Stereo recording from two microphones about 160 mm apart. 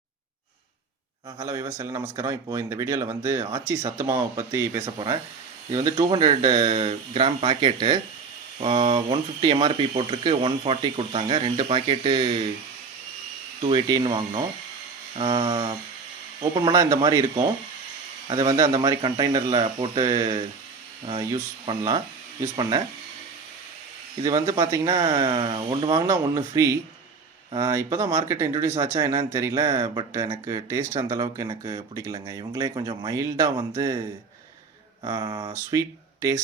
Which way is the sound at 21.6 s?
30° right (ahead or behind).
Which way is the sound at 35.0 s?
25° right (ahead or behind).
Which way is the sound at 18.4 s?
20° right (ahead or behind).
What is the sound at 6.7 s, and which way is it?
Speech, 40° right (ahead or behind).